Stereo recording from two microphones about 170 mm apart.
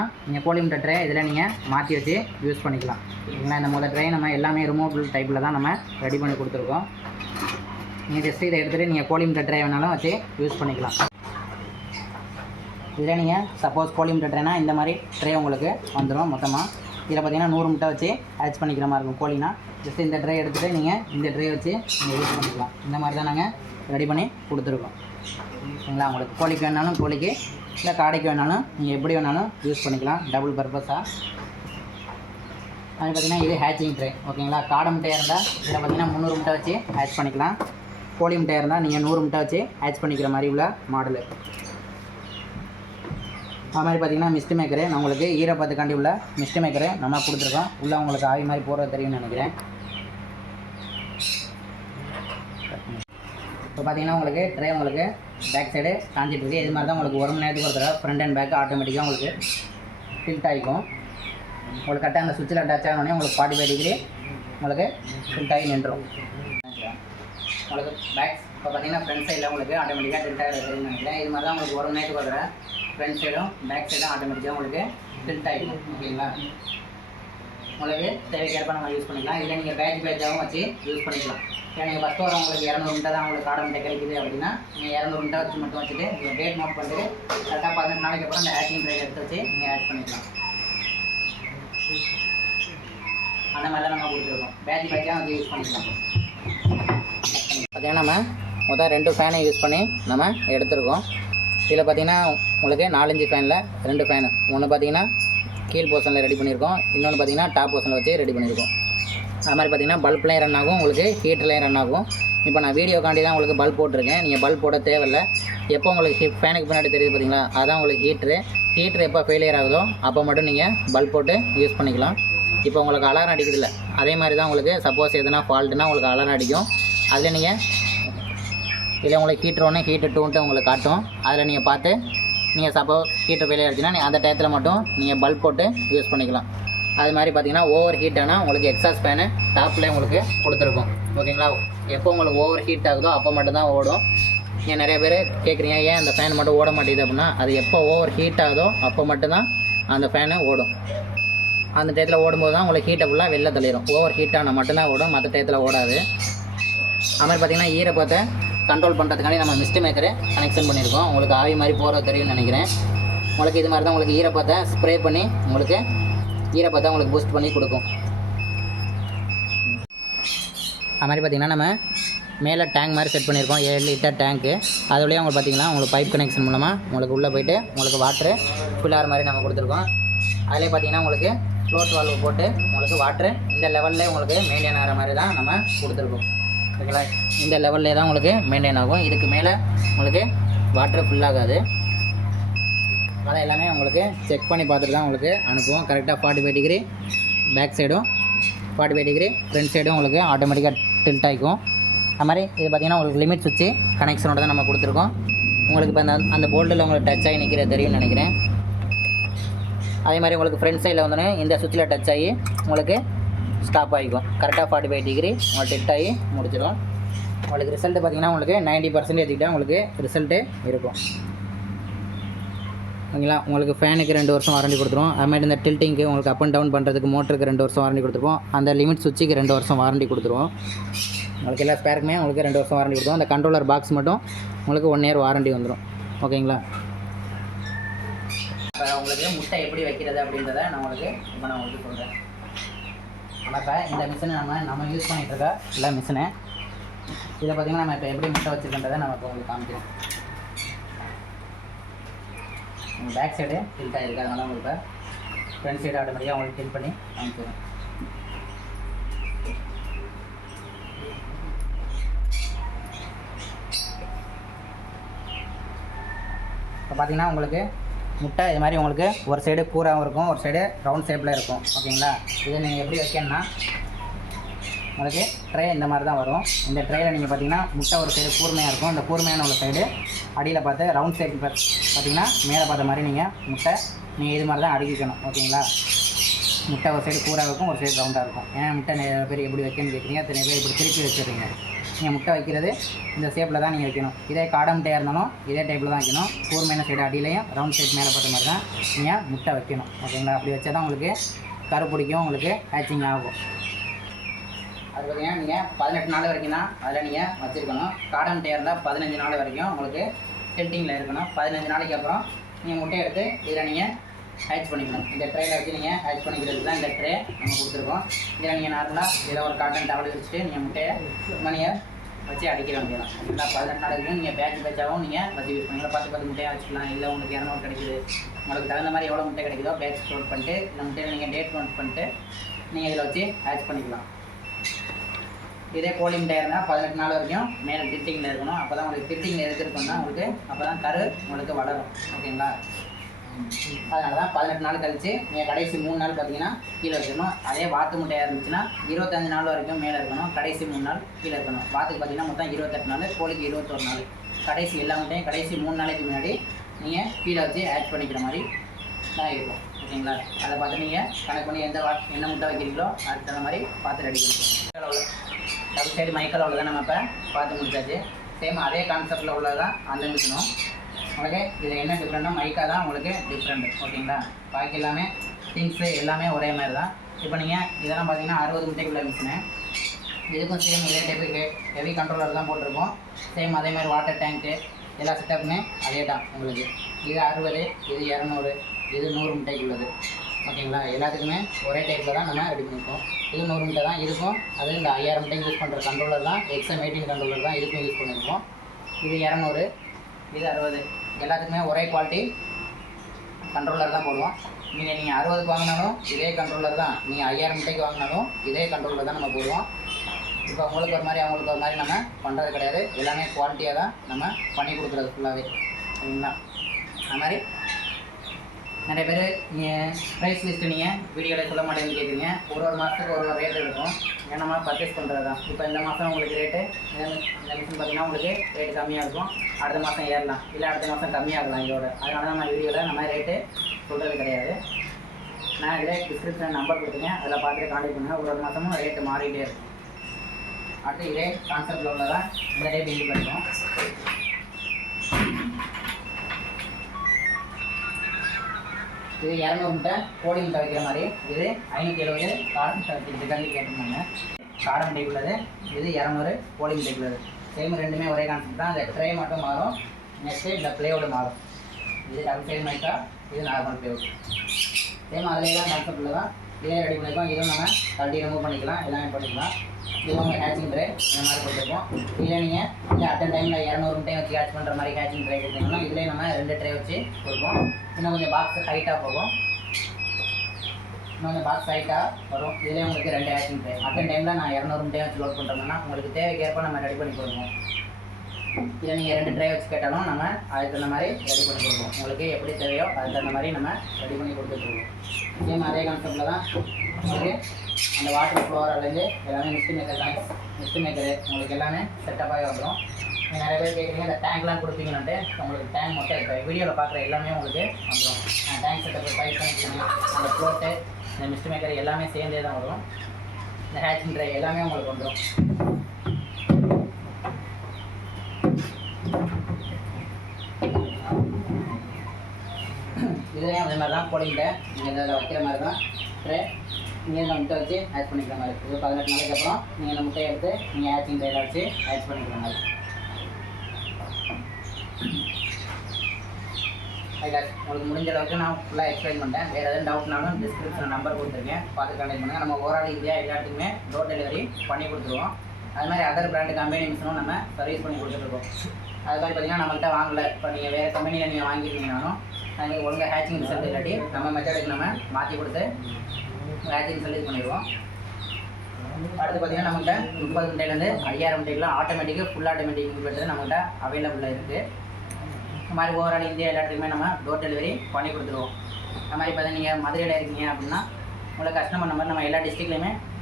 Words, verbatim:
நீங்கள் கோழி முட்டை ட்ரே இதில் நீங்கள் மாற்றி வச்சு யூஸ் பண்ணிக்கலாம். சரிங்களா? இந்த முதல் ட்ரே நம்ம எல்லாமே ரிமூவபிள் டைப்பில் தான் நம்ம ரெடி பண்ணி கொடுத்துருக்கோம். நீங்கள் ஜஸ்ட்டு இதை எடுத்துகிட்டு நீங்கள் கோழி முட்டை ட்ரே வேணாலும் வச்சு யூஸ் பண்ணிக்கலாம். இதில் நீங்கள் சப்போஸ் கோழி முட்டை ட்ரேனா இந்த மாதிரி ட்ரே உங்களுக்கு வந்துடும் மொத்தமாக. இதில் பார்த்தீங்கன்னா நூறு முட்டை வச்சு ஆட் பண்ணிக்கிற மாதிரி இருக்கும் கோழினா. ஜஸ்ட்டு இந்த ட்ரே எடுத்துகிட்டு நீங்கள் இந்த ட்ரே வச்சு நீங்கள் யூஸ் பண்ணிக்கலாம். இந்த மாதிரி தான் நாங்கள் ரெடி பண்ணி கொடுத்துருக்கோம். சரிங்களா? உங்களுக்கு கோழிக்கு வேணாலும் கோழிக்கு, இல்லை காடைக்கு வேணாலும் நீங்கள் எப்படி வேணாலும் யூஸ் பண்ணிக்கலாம், டபுள் பர்பஸாக. அது பார்த்திங்கன்னா இது ஹேச்சிங் ட்ரே. ஓகேங்களா? காடை முட்டையாக இருந்தால் இதில் பார்த்திங்கன்னா முந்நூறு முட்டை வச்சு ஆட் பண்ணிக்கலாம். கோழி முட்டையாக இருந்தால் நீங்கள் நூறு முட்டை வச்சு ஆட் பண்ணிக்கிற மாதிரி உள்ள மாடலு. அது மாதிரி பார்த்திங்கன்னா மிஸ்ட் மேக்கரு நான் உங்களுக்கு ஈரப்பத்துக்காண்டி உள்ள மிஸ்ட் மேக்கரு நம்ம கொடுத்துருக்கோம். உள்ளே உங்களுக்கு ஆவி மாதிரி போடுறது தெரியும்னு நினைக்கிறேன். இப்போ பார்த்திங்கன்னா உங்களுக்கு ட்ரே உங்களுக்கு பேக் சைடு காஞ்சிட்டு இருக்குது. இது மாதிரி தான் உங்களுக்கு ஒரு மணி நேரத்துக்கு ஒரு தடவை ஃப்ரண்ட் அண்ட் பேக் ஆட்டோமேட்டிக்காக உங்களுக்கு ஃபில்ட் ஆகிக்கும். உங்களுக்கு கரெக்டாக அந்த சுவிட்சில் அட்டாச் ஆகணுன்னே உங்களுக்கு ஃபார்ட்டி ஃபைவ் டிகிரி உங்களுக்கு ஃபில்ட் ஆகி நின்றுடும். உங்களுக்கு பேக் இப்போ பார்த்திங்கன்னா ஃப்ரண்ட் சைடில் உங்களுக்கு ஆட்டோமேட்டிக்காக ஃபில்ட் ஆகிடுது தெரியும்னு நினைக்கிறேன். இது மாதிரி தான் உங்களுக்கு ஒரு மணி நேரத்துக்கு ஒரு தடவை ஃப்ரண்ட் சைடும் பேக் சைடும் ஆட்டோமேட்டிக்காக உங்களுக்கு ஃபில்ட் ஆகிடும். ஓகேங்களா? உங்களுக்கு தேவைக்கேற்ப நம்ம யூஸ் பண்ணிக்கலாம். இல்லை நீங்கள் பேட்ச் பேட்சாகவும் வச்சு யூஸ் பண்ணிக்கலாம். ஏன்னா நீங்கள் ஃபஸ்ட்டு வர உங்களுக்கு இரநூறு முட்டை தான் உங்களுக்கு காடை முட்டை கிடைக்குது அப்படின்னா நீங்கள் இரநூறு முட்டை வச்சு மட்டும் வச்சுட்டு நீங்கள் டேட் நோட் பண்ணிட்டு கரெக்டாக பதினெட்டு நாளைக்கு அப்புறம் அந்த ஹேச்சிங் ட்ரே எடுத்து வச்சு நீங்கள் ஆட் பண்ணிக்கலாம். அந்த மாதிரி தான் நம்ம கொடுத்துருக்கோம். பேட்ச் பேட்சாக வச்சு யூஸ் பண்ணிக்கலாம். பார்த்தீங்கன்னா நம்ம மொத்தம் ரெண்டு ஃபேனை யூஸ் பண்ணி நம்ம எடுத்துருக்கோம். இதில் பார்த்திங்கன்னா உங்களுக்கு நாலஞ்சு ஃபேனில் ரெண்டு ஃபேனு, ஒன்று பார்த்திங்கன்னா கீழ் போர்ஷனில் ரெடி பண்ணியிருக்கோம், இன்னொன்று பார்த்திங்கன்னா டாப் போர்ஷனில் வச்சு ரெடி பண்ணியிருக்கோம். அது மாதிரி பார்த்திங்கன்னா பல்ப்லேயும் ரன் ஆகும், உங்களுக்கு ஹீட்டர்லேயும் ரன் ஆகும். இப்போ நான் வீடியோக்காண்டி தான் உங்களுக்கு பல்ப் போட்டிருக்கேன். நீங்கள் பல்ப் போட தேவையில்லை. எப்போ உங்களுக்கு ஃபேனுக்கு பின்னாடி தெரியுது பார்த்தீங்களா, அதான் உங்களுக்கு ஹீட்ரு. ஹீட்ரு எப்போ ஃபெயிலியர் ஆகுதோ அப்போ மட்டும் நீங்கள் பல்ப் போட்டு யூஸ் பண்ணிக்கலாம். இப்போ உங்களுக்கு அலாரம் அடிக்குதில்ல, அதே மாதிரி தான் உங்களுக்கு சப்போஸ் எதுனா ஃபால்ட்டுனா உங்களுக்கு அலாரம் அடிக்கும். அதில் நீங்கள் இதில் உங்களுக்கு ஹீட்ரு ஒன்று ஹீட்ரு டூன்ட்டு உங்களுக்கு காட்டும். அதில் நீங்கள் பார்த்து நீங்கள் சப்போஸ் ஹீட்ரு ஃபெயிலியர் ஆச்சுன்னா அந்த டயத்தில் மட்டும் நீங்கள் பல்ப் போட்டு யூஸ் பண்ணிக்கலாம். அது மாதிரி பார்த்திங்கன்னா ஓவர் ஹீட் ஆனால் உங்களுக்கு எக்ஸாஸ்ட் ஃபேனு டாப்லேயே உங்களுக்கு கொடுத்துருக்கும். ஓகேங்களா? எப்போ உங்களுக்கு ஓவர் ஹீட் ஆகுதோ அப்போ மட்டும்தான் ஓடும். ஏன் நிறைய பேர் கேட்குறீங்க ஏன் அந்த ஃபேன் மட்டும் ஓட மாட்டேங்குது அப்படின்னா, அது எப்போ ஓவர் ஹீட் ஆகுதோ அப்போ மட்டும்தான் அந்த ஃபேனு ஓடும். அந்த டயத்தில் ஓடும்போது தான் உங்களுக்கு ஹீட்டை ஃபுல்லாக வெளில தள்ளிடும். ஓவர் ஹீட் ஆனால் மட்டும்தான் ஓடும், மற்ற டயத்தில் ஓடாது. அது மாதிரி பார்த்திங்கன்னா ஈரப்பத்தை கண்ட்ரோல் பண்ணுறதுக்காண்டி நம்ம மிஸ்ட் மேக்கரு கனெக்ஷன் பண்ணியிருக்கோம். உங்களுக்கு ஆவி மாதிரி போகிறது தெரியும்னு நினைக்கிறேன். உங்களுக்கு இது மாதிரி தான் உங்களுக்கு ஈரப்பத்தை ஸ்ப்ரே பண்ணி உங்களுக்கு ஈரப்பத்தை உங்களுக்கு பூஸ்ட் பண்ணி கொடுக்கும். அது மாதிரி பார்த்திங்கன்னா நம்ம மேலே டேங்க் மாதிரி செட் பண்ணியிருக்கோம், ஏழு லிட்டர் டேங்க்கு. அது வழியாக உங்களுக்கு பார்த்திங்கன்னா உங்களுக்கு பைப் கனெக்ஷன் மூலமாக உங்களுக்கு உள்ளே போய்ட்டு உங்களுக்கு வாட்ரு ஃபில் ஆகிற மாதிரி நம்ம கொடுத்துருக்கோம். அதிலே பார்த்திங்கன்னா உங்களுக்கு ஃப்ளோட் வால்வு போட்டு உங்களுக்கு வாட்ரு இந்த லெவல்லே உங்களுக்கு மெயின்டைன் ஆகிற மாதிரி தான் நம்ம கொடுத்துருக்கோம். ஓகேங்களா, இந்த லெவல்லே தான் உங்களுக்கு மெயின்டைன் ஆகும். இதுக்கு மேலே உங்களுக்கு வாட்ரு ஃபுல்லாகாது. அதை எல்லாமே உங்களுக்கு செக் பண்ணி பார்த்துட்டு தான் உங்களுக்கு அனுப்புவோம். கரெக்டாக ஃபார்ட்டி ஃபைவ் டிகிரி பேக் சைடும் ஃபார்ட்டி ஃபைவ் டிகிரி ஃப்ரண்ட் சைடும் உங்களுக்கு ஆட்டோமேட்டிக்காக டில்ட் ஆகிக்கும். அது மாதிரி இது பார்த்திங்கன்னா உங்களுக்கு லிமிட் சுவிட்சு கனெக்ஷனோட தான் நம்ம கொடுத்துருக்கோம். உங்களுக்கு இப்போ அந்த அந்த போல்டில் உங்களுக்கு டச் ஆகி நிற்கிற தெரியும்னு நினைக்கிறேன். அதே மாதிரி உங்களுக்கு ஃப்ரண்ட் சைடில் வந்தோடனே இந்த சுவிட்சில் டச் ஆகி உங்களுக்கு ஸ்டாப் ஆகிக்கும். கரெக்டாக ஃபார்ட்டி ஃபைவ் டிகிரி உங்களுக்கு டில்ட் ஆகி முடிச்சிடும். உங்களுக்கு ரிசல்ட்டு பார்த்திங்கன்னா உங்களுக்கு நைன்ட்டி பர்சன்டேஜ் கிட்ட உங்களுக்கு ரிசல்ட்டு இருக்கும். ஓகேங்களா, உங்களுக்கு ஃபேனுக்கு ரெண்டு வருஷம் வாரண்டி கொடுத்துருவோம். அதுமாதிரி இந்த டில்ட்டிங்க்கு உங்களுக்கு அப் அண்ட் டவுன் பண்ணுறதுக்கு மோட்டருக்கு ரெண்டு வருஷம் வாரண்டி கொடுத்துருவோம். அந்த லிமிட் சுவிட்சுக்கு ரெண்டு வருஷம் வாரண்டி கொடுத்துருவோம். உங்களுக்கு எல்லா ஸ்பேருக்குமே உங்களுக்கு ரெண்டு வருஷம் வாரண்டி கொடுத்துருவோம். அந்த கண்ட்ரோலர் பாக்ஸ் மட்டும் உங்களுக்கு ஒன் இயர் வாரண்டி வந்துடும். ஓகேங்களா, இப்போ உங்களுக்கு முட்டை எப்படி வைக்கிறது அப்படின்றத நான் உங்களுக்கு இப்போ நான் உங்களுக்கு சொல்கிறேன். இப்போ இந்த மிஷினை நம்ம நம்ம யூஸ் பண்ணிகிட்டு இருக்க இல்லை மிஷினை இதை பார்த்திங்கன்னா நம்ம இப்போ எப்படி முட்டை வச்சுருக்கன்றதை நம்ம இப்போ உங்களுக்கு காமிக்கிறோம். உங்கள் பேக் சைடு டில்ட் ஆகிருக்கு, அதனால உங்களுக்கு இப்போ ஃப்ரண்ட் சைடு ஆட்டோமேட்டிக்காக உங்களுக்கு டில்ட் பண்ணி காமிச்சிடும். இப்போ பார்த்திங்கன்னா உங்களுக்கு முட்டை இது மாதிரி உங்களுக்கு ஒரு சைடு கூராகவும் இருக்கும், ஒரு சைடு ரவுண்ட் ஷேப்பில் இருக்கும். ஓகேங்களா, இதை நீங்கள் எப்படி வைக்கணும்னா உங்களுக்கு ட்ரே இந்த மாதிரி தான் வரும். இந்த ட்ரேயில் நீங்கள் பார்த்திங்கன்னா முட்டை ஒரு சைடு கூர்மையாக இருக்கும், இந்த கூர்மையான உள்ள சைடு அடியில் பார்த்து ரவுண்ட் ஷேப் பார்த்திங்கன்னா மேலே பார்த்த மாதிரி நீங்கள் முட்டை நீங்கள் இது மாதிரி தான் அடுக்கிக்கணும். ஓகேங்களா, முட்டை ஒரு சைடு கூராக இருக்கும், ஒரு சைடு ரவுண்டாக இருக்கும். ஏன்னா முட்டை நிறைய பேர் எப்படி வைக்கணும்னு கேட்குறீங்க, நிறைய பேர் இப்படி திருப்பி வச்சுருக்கீங்க. நீங்கள் முட்டை வைக்கிறது இந்த ஷேப்பில் தான் நீங்கள் வைக்கணும். இதே காடை முட்டையாக இருந்தாலும் இதே டைப்பில் தான் வைக்கணும். கூர்மையான சைடு அடியிலையும் ரவுண்ட் ஷேப் மேலே பார்த்த மாதிரி தான் நீங்கள் முட்டை வைக்கணும். ஓகேங்களா, அப்படி வச்சா தான் உங்களுக்கு கரு பிடிக்கும், உங்களுக்கு ஹேச்சிங் ஆகும். அது பார்த்தீங்கன்னா நீங்கள் பதினெட்டு நாள் வரைக்கும் தான் அதில் நீங்கள் வச்சுருக்கணும். காடன் முட்டையாக இருந்தால் பதினஞ்சு நாள் வரைக்கும் உங்களுக்கு டெல்ட்டிங்கில் இருக்கணும். பதினஞ்சு நாளைக்கு அப்புறம் நீங்கள் முட்டையை எடுத்து இதில் நீங்கள் ஹேட்ச் பண்ணிக்கணும். இந்த ட்ரேயில் வச்சு நீங்கள் ஹேட்ச் பண்ணிக்கிறதுக்கு தான் இந்த ட்ரே நம்ம கொடுத்துருக்கோம். இதில் நீங்கள் நார்மலாக இதில் ஒரு காட்டன் டவல் வச்சுட்டு நீங்கள் முட்டையை மணியை வச்சு அடிக்கிற வேண்டியதான். இல்லை பதினெட்டு நாளைக்கு நீங்கள் பேட்ச் பேட்சாகவும் நீங்கள் வச்சு யூஸ் பண்ணிக்கலாம். பத்து பத்து முட்டையாக வச்சுக்கலாம். இல்லை உங்களுக்கு இரநூறு கிடைக்குது, உங்களுக்கு தகுந்த மாதிரி எவ்வளோ முட்டை கிடைக்குதோ பேட்ச் ஸ்டோர் பண்ணிட்டு இந்த முட்டையில் நீங்கள் டேட் நோட் பண்ணிட்டு நீங்கள் இதில் வச்சு ஹேட்ச் பண்ணிக்கலாம். இதே கோழி முட்டையாக இருந்தால் பதினெட்டு நாள் வரைக்கும் மேலே டிட்டிங்கில் இருக்கணும். அப்போ தான் உங்களுக்கு டிட்டிங்கில் எடுத்துருக்கோம்னா உங்களுக்கு அப்போ தான் கரு உங்களுக்கு வளரும். ஓகேங்களா? அதனால தான் பதினெட்டு நாள் கழித்து நீங்கள் கடைசி மூணு நாள் பார்த்தீங்கன்னா கீழே வச்சிடணும். அதே வாத்து முட்டையாக இருந்துச்சுன்னா இருபத்தஞ்சு நாள் வரைக்கும் மேலே இருக்கணும். கடைசி மூணு நாள் கீழே இருக்கணும். வாத்துக்கு பார்த்தீங்கன்னா மொத்தம் இருபத்தெட்டு நாள், கோழிக்கு இருபத்தொரு நாள். கடைசி எல்லா முட்டையும் கடைசி மூணு நாளைக்கு முன்னாடி நீங்கள் கீழே வச்சு ஆட் பண்ணிக்கிற மாதிரி தான் இருக்கும். ஓகேங்களா? அதை பார்த்து நீங்கள் கணக்கு பண்ணி எந்த வா என்ன முட்டை வைக்கிறீங்களோ அதுக்கு தகுந்த மாதிரி பார்த்து ரெடி பண்ணிக்கலாம். டபுள் சைடு மைக்கல் அவ்வளோ தான் நம்ம இப்போ பார்த்து முடிச்சாச்சு. சேம் அதே கான்செப்டில் உள்ளது தான் அந்த மிஷினும். உங்களுக்கு இதில் என்ன டிஃப்ரெண்ட்னா மைக்கா தான் உங்களுக்கு டிஃப்ரெண்ட். ஓகேங்களா? பாக்கி எல்லாமே திங்ஸு எல்லாமே ஒரே மாதிரி தான். இப்போ நீங்கள் இதெல்லாம் பார்த்தீங்கன்னா அறுபது முட்டைக்குள்ள மிஷினு. இதுக்கும் சேம் இதே டைப்பு ஹெவி கண்ட்ரோலர் தான் போட்டிருக்கோம். சேம் அதே மாதிரி வாட்டர் டேங்க்கு எல்லா செட்டப்புமே அதே தான் உங்களுக்கு. இது அறுபது, இது இரநூறு, இது நூறு முட்டைக்குள்ளது. ஓகேங்களா? எல்லாத்துக்குமே ஒரே டைப்பில் தான் நம்ம ரெடி பண்ணியிருக்கோம். இது நூறு முட்டை தான். இதுக்கும் அது இந்த ஐயாயிரம் முட்டைக்கு யூஸ் பண்ணுற கண்ட்ரோலர் தான், எக்ஸ்எம் எயிட்டீன் கண்ட்ரோலர் தான் இதுக்கும் யூஸ் பண்ணியிருக்கோம். இது இரநூறு, இது அறுபது. எல்லாத்துக்குமே ஒரே குவாலிட்டி கண்ட்ரோலர் தான் போடுவோம். நீங்கள் நீங்கள் அறுபதுக்கு வாங்கினாலும் இதே கண்ட்ரோலர் தான், நீங்கள் ஐயாயிரம் முட்டைக்கு வாங்கினாலும் இதே கண்ட்ரோலர் தான் நம்ம போடுவோம். இப்போ உங்களுக்கு ஒரு மாதிரி அவங்களுக்கு ஒரு மாதிரி நம்ம பண்ணுறது கிடையாது. எல்லாமே குவாலிட்டியாக தான் நம்ம பண்ணி கொடுக்குறது ஃபுல்லாகவே. சரிங்களா? அது மாதிரி நிறைய பேர் நீங்கள் ப்ரைஸ் லிஸ்ட்டு நீங்கள் வீடியோவில் சொல்ல மாட்டேங்குன்னு கேட்குறீங்க. ஒரு ஒரு மாதத்துக்கு ஒரு ஒரு ரேட்டு இருக்கும். ஏன்னா நம்ம பர்ச்சேஸ் பண்ணுறது தான். இப்போ இந்த மாதம் உங்களுக்கு ரேட்டு இந்த மிஷின் பார்த்திங்கன்னா உங்களுக்கு ரேட்டு கம்மியாக இருக்கும். அடுத்த மாதம் ஏறலாம், இல்லை அடுத்த மாதம் கம்மியாகலாம் இதோட. அதனால தான் நம்ம வீடியோவில் நம்ம ரேட்டு சொல்கிறது கிடையாது. நான் இதில் டிஸ்கிரிப்ஷன் நம்பர் கொடுத்துருக்கேன், அதில் பார்த்துட்டு கான்டெக்ட் பண்ணுங்கள். ஒரு ஒரு மாதமும் ரேட்டு மாறிகிட்டே இருக்கும். அடுத்து இதே கான்செப்டில் உள்ளதான் இந்த ரேட் இது பண்ணுறோம். இது இரநூறு முட்டை கோழி முட்டை வைக்கிற மாதிரி. இது ஐநூற்றி எழுபது காடன் முட்டை வைக்கிறதுக்காண்டி கேட்டிருந்தாங்க. காடன் முட்டை உள்ளது. இது இரநூறு கோழி முட்டை உள்ளது. சேம் ரெண்டுமே ஒரே கான்செப்ட் தான். அந்த ட்ரே மட்டும் மாறும், நெக்ஸ்ட்டு இந்த பிளேவோடு மாறும். இது டபுள் சைடு மைக்கா, இது நார்மல் பிளேவுட். சேம் அதிலே தான் கான்செப்டில் தான் இதே ரெடி பண்ணியிருக்கோம். இதுவும் நம்ம கழட்டி ரிமூவ் பண்ணிக்கலாம், எல்லாமே பண்ணிக்கலாம். இது உங்கள் ஹேச்சிங் ட்ரே இந்த மாதிரி கொடுத்துருக்கோம். இதில் நீங்கள் இல்லை அட்டன் டைமில் இரநூறு முட்டையும் வச்சு ஹேட்ச் பண்ணுற மாதிரி ஹேச்சிங் ட்ரே கொடுத்தீங்கன்னா இதிலே நம்ம ரெண்டு ட்ரே வச்சு கொடுப்போம். இன்னும் கொஞ்சம் பாக்ஸ் ஹைட்டாக போகும், இன்னும் கொஞ்சம் பாக்ஸ் ஹைட்டாக வரும். இதிலே உங்களுக்கு ரெண்டு ஹேச்சிங் ட்ரே. அட்டன் டைமில் நான் இரநூறு முட்டையும் வச்சு லோட் பண்ணுறோம்னா உங்களுக்கு தேவைக்கேற்ப நம்ம ரெடி பண்ணி கொடுப்போம். இதை நீங்கள் ரெண்டு ட்ரை வச்சு கேட்டாலும் நம்ம அதுக்கு தகுந்த மாதிரி ரெடி பண்ணி கொடுப்போம். உங்களுக்கு எப்படி தேவையோ அதுக்கு தகுந்த மாதிரி நம்ம ரெடி பண்ணி கொடுத்துருவோம். சேம் அதே கான்செப்டில் தான் உங்களுக்கு அந்த வாட்டர் ஃப்ளோவர்லேருந்து எல்லாமே மிஸ்ட் மேக்கர் தான். மிஸ்ட் மேக்கரு உங்களுக்கு எல்லாமே செட்டப்பாகவே வந்துடும். நீங்கள் நிறைய பேர் கேட்குறீங்க இந்த டேங்க்லாம் கொடுப்பீங்கன்ட்டு உங்களுக்கு டேங்க் மொத்தம் இப்போ வீடியோவில் பார்க்குற எல்லாமே உங்களுக்கு வந்துடும். டேங்க் செட்டப் ஃபைவ் கனெக்ஷன், அந்த ஃப்ளோட்டு, இந்த மிஸ்ட் மேக்கர் எல்லாமே சேர்ந்தே தான் வரும். இந்த ஹேச்சிங் ட்ரை எல்லாமே உங்களுக்கு வந்துடும். இதுலேயும் அதே மாதிரி தான் கோழிங்கிட்ட நீங்கள் இதில் வைக்கிற மாதிரி தான் ட்ரே நீங்கள் இந்த முட்டை வச்சு ஆட் பண்ணிக்கிற மாதிரி. இது பதினெட்டு நாளைக்கு அப்புறம் நீங்கள் இந்த முட்டையை எடுத்து நீங்கள் ஹேச்சிங் ட்ரையில் வச்சு ஆட் பண்ணிக்கிற மாதிரி. ஐடாஸ் உங்களுக்கு முடிஞ்ச அளவுக்கு நான் ஃபுல்லாக எக்ஸ்பிளைன் பண்ணிட்டேன். வேறு எதுவும் டவுட்னாலும் டிஸ்கிரிப்ஷனில் நம்பர் கொடுத்துருக்கேன், பார்த்து கான்டெக்ட் பண்ணுங்கள். நம்ம ஓவரால் இந்தியா எல்லாத்துக்குமே டோர் டெலிவரி பண்ணி கொடுத்துருவோம். அது மாதிரி அதர் பிராண்டு கம்பெனி மிஷினும் நம்ம சர்வீஸ் பண்ணி கொடுத்துட்ருக்கோம். அது மாதிரி பார்த்திங்கன்னா நம்மள்கிட்ட வாங்கலை, இப்போ நீங்கள் வேறு கம்பெனியில் நீங்கள் வாங்கியிருந்தீங்கனாலும் அதுமாதிரி ஒழுங்காக ஹேச்சிங் ரிசல்ட் இல்லாட்டி நம்ம மெத்தடுக்கு நம்ம மாற்றி கொடுத்து ஹேச்சிங் ரிசல்ட் இது பண்ணிடுவோம். அடுத்து பார்த்திங்கன்னா நம்மகிட்ட முப்பது முட்டையிலேருந்து ஐயாயிரம் முட்டைக்குலாம் ஆட்டோமேட்டிக்கு ஃபுல் ஆட்டோமேட்டிக் இன்வெர்ட்டர் நம்மகிட்ட அவைலபிளாக இருக்குது. இந்த மாதிரி ஓவரால் இந்தியா எல்லாத்துக்குமே நம்ம டோர் டெலிவரி பண்ணி கொடுத்துருவோம். அது மாதிரி பார்த்தா நீங்கள் மதுரையில் இருக்கீங்க அப்படின்னா உங்களுக்கு கஸ்டமர் நம்பர் நம்ம எல்லா டிஸ்ட்ரிக்ட்லையுமே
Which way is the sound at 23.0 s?
5° right (ahead or behind).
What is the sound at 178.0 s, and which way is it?
Speech, 35° right (ahead or behind).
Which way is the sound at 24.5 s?
10° right (ahead or behind).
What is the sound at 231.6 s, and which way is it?
Speech, 50° right (ahead or behind).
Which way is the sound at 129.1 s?
25° right (ahead or behind).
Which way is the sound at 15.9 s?
20° right (ahead or behind).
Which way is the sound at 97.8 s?
20° right (ahead or behind).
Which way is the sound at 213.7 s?
30° right (ahead or behind).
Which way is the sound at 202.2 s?
5° right (ahead or behind).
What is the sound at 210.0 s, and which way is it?
Speech, 25° right (ahead or behind).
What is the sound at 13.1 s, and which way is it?
Speech, 20° right (ahead or behind).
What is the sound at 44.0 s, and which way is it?
Speech, 5° right (ahead or behind).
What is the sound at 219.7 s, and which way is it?
Speech, 45° right (ahead or behind).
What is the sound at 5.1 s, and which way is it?
Speech, 5° right (ahead or behind).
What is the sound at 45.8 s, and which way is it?
Speech, 20° right (ahead or behind).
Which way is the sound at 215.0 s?
Centre (ahead or behind).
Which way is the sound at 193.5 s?
45° right (ahead or behind).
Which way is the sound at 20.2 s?
5° right (ahead or behind).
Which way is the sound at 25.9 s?
5° right (ahead or behind).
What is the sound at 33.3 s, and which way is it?
Speech, 10° right (ahead or behind).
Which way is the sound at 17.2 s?
25° right (ahead or behind).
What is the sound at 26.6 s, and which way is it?
Speech, 15° right (ahead or behind).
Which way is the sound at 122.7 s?
30° right (ahead or behind).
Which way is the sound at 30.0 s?
5° right (ahead or behind).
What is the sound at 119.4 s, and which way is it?
Speech, 35° right (ahead or behind).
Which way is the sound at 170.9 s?
20° right (ahead or behind).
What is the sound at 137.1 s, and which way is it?
Speech, 45° right (ahead or behind).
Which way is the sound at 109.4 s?
35° right (ahead or behind).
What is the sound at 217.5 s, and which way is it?
Speech, 25° right (ahead or behind).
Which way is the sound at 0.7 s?
5° right (ahead or behind).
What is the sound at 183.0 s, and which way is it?
Speech, 35° right (ahead or behind).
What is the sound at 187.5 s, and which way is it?
Speech, 40° right (ahead or behind).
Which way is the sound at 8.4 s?
5° right (ahead or behind).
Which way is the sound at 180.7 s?
30° right (ahead or behind).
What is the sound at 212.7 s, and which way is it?
Speech, 40° right (ahead or behind).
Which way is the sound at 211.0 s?
40° right (ahead or behind).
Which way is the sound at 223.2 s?
50° right (ahead or behind).